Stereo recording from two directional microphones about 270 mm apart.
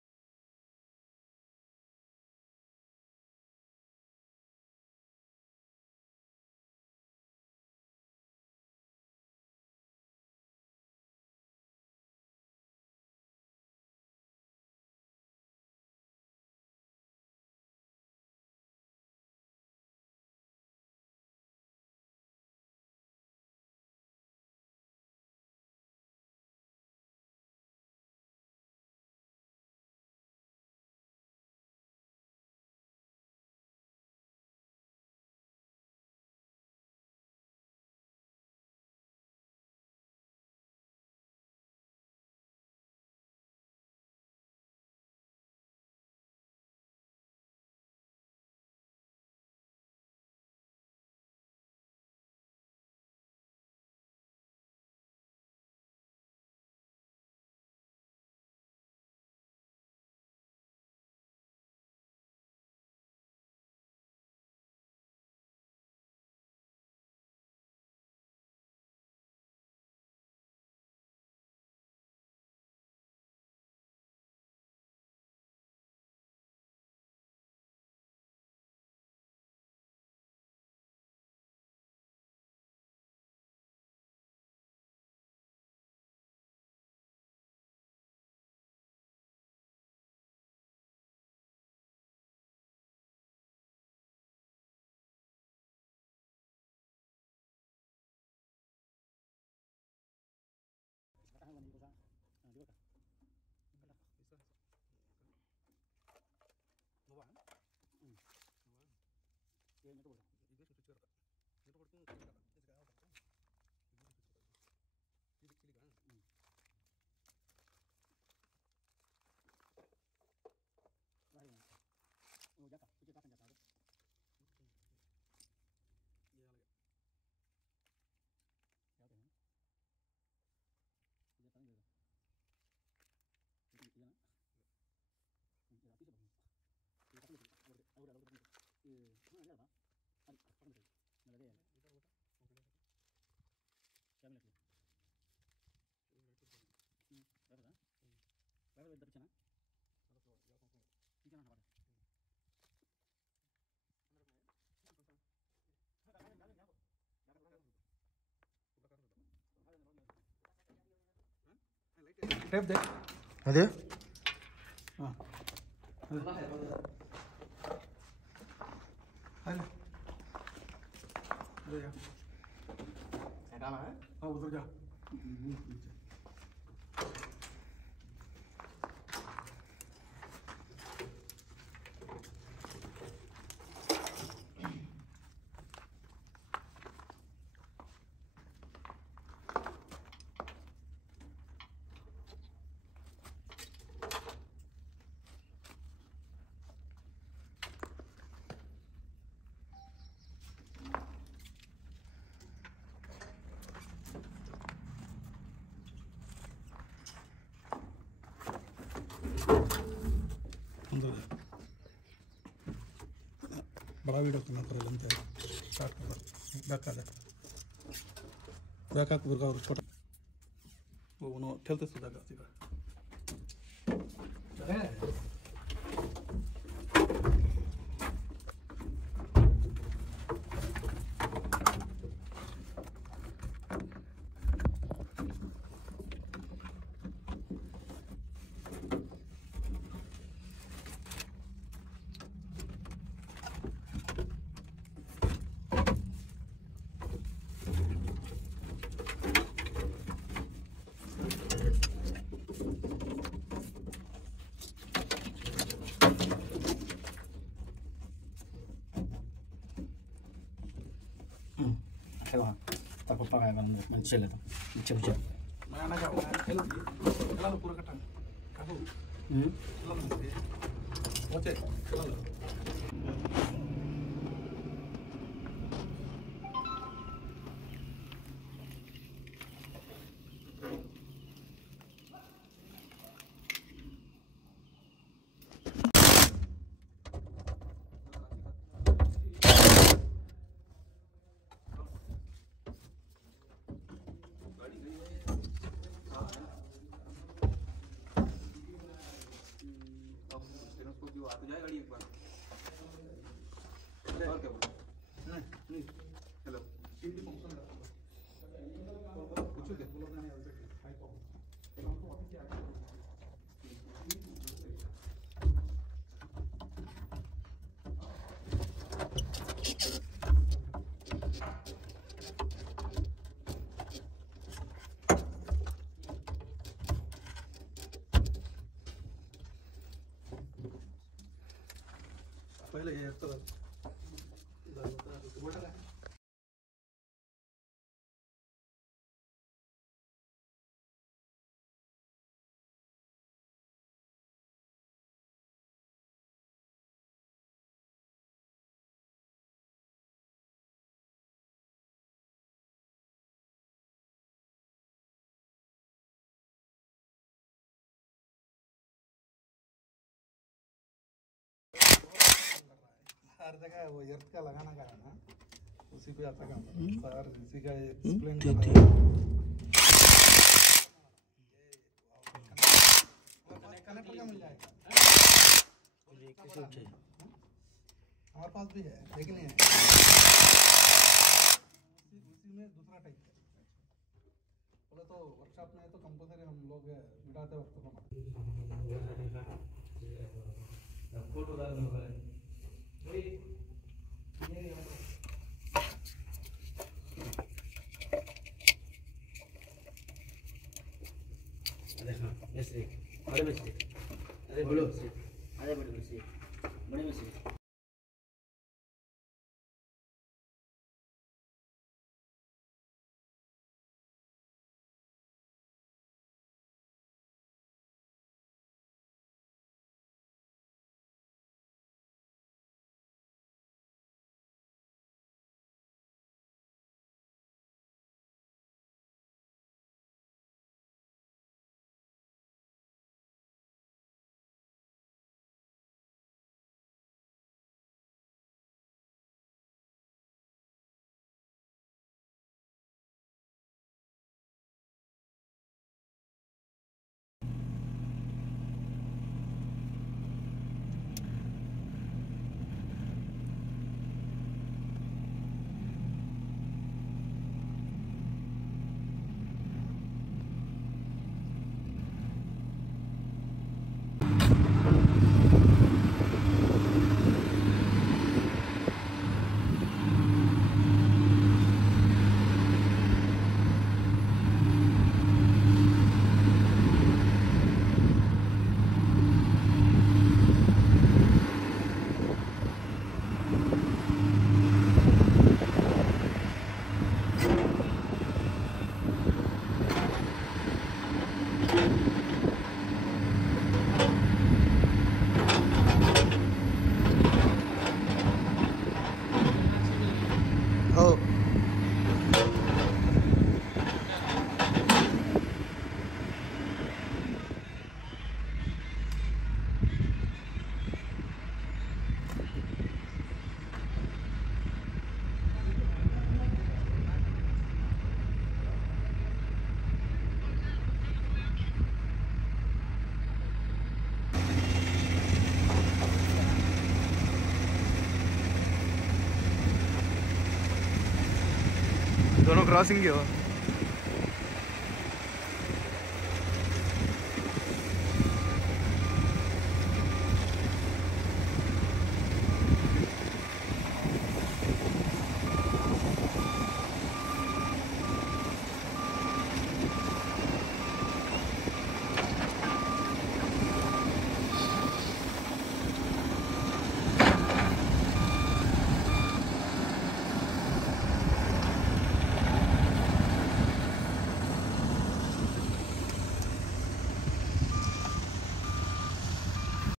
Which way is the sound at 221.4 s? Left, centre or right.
Centre.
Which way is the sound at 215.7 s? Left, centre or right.
Centre.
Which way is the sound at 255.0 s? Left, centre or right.
Centre.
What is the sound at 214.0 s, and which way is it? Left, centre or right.
Speech, left.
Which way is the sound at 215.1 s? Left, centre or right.
Centre.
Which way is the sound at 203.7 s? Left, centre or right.
Centre.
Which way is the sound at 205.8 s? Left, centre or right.
Centre.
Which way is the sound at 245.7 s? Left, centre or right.
Centre.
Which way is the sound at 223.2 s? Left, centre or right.
Centre.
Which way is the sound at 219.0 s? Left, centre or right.
Left.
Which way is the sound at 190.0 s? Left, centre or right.
Centre.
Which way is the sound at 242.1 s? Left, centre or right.
Centre.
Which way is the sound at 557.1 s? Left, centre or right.
Centre.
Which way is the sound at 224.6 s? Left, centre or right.
Centre.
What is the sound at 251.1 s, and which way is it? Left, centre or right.
Pigeon, centre.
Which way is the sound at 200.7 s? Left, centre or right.
Centre.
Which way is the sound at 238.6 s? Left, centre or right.
Centre.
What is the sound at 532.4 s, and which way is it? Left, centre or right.
Speech, centre.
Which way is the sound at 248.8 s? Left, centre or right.
Centre.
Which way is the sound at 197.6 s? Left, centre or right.
Centre.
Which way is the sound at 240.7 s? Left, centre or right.
Centre.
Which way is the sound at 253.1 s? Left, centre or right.
Centre.